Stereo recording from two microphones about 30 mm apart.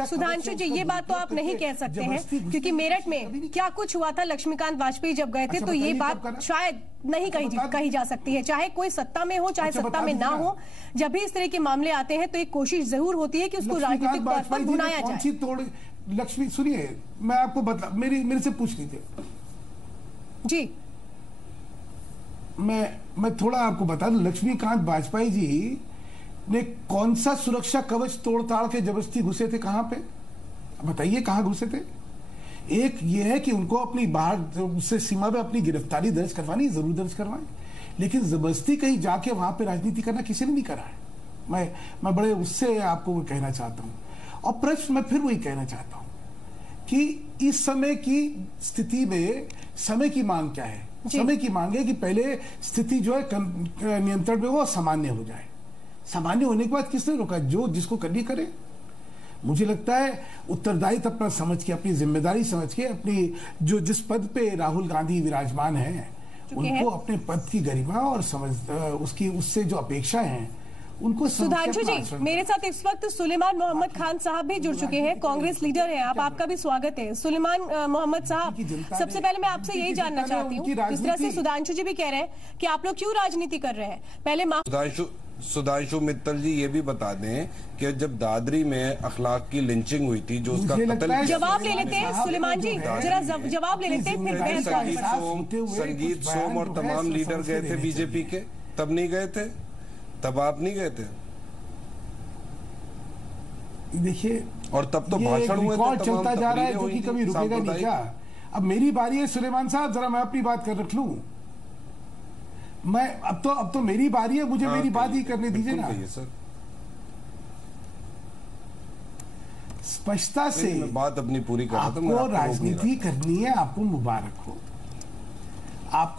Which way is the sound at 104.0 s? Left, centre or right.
Right.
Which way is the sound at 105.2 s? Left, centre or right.
Right.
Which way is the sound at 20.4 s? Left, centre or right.
Right.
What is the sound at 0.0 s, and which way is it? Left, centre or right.
A woman's voice, right.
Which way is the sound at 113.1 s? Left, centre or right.
Right.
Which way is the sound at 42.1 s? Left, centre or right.
Right.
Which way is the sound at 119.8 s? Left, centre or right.
Right.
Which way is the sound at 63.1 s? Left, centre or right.
Right.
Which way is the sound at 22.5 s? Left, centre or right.
Right.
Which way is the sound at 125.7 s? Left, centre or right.
Right.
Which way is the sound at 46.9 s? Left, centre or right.
Right.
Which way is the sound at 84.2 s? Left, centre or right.
Right.